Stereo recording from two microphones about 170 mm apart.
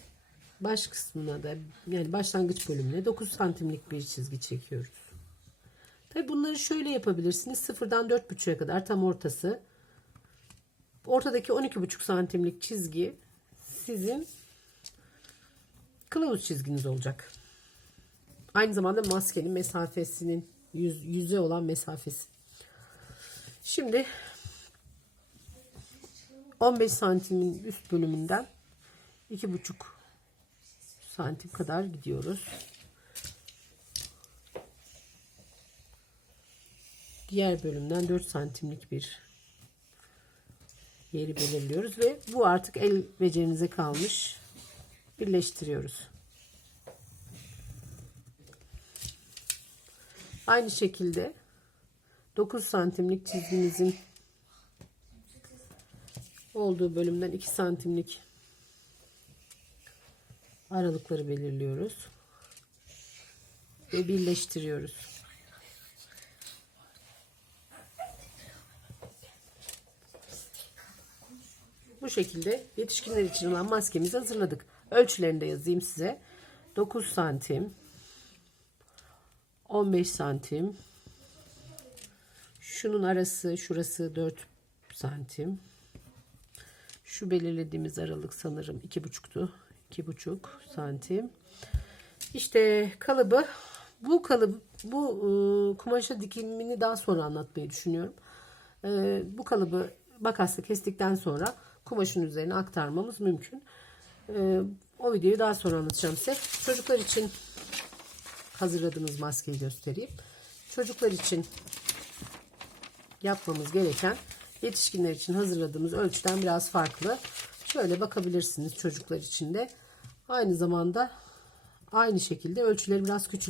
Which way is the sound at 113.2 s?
20° left (ahead or behind).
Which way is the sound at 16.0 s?
5° left (ahead or behind).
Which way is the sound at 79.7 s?
5° right (ahead or behind).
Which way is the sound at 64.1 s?
5° left (ahead or behind).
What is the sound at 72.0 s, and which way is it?
Speech, 10° left (ahead or behind).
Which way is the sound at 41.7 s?
10° left (ahead or behind).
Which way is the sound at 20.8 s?
25° left (ahead or behind).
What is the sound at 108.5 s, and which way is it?
Speech, 15° left (ahead or behind).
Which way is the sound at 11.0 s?
15° left (ahead or behind).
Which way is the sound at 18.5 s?
10° left (ahead or behind).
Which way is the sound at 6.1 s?
20° left (ahead or behind).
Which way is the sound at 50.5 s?
15° left (ahead or behind).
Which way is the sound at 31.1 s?
10° left (ahead or behind).